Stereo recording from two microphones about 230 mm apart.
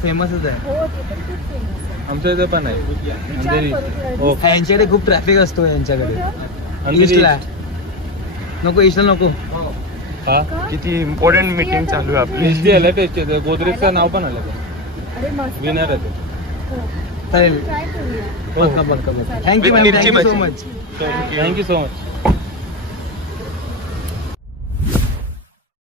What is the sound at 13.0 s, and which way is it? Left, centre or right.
Speech, right.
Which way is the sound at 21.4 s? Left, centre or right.
Right.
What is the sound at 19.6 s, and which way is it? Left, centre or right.
Speech, centre.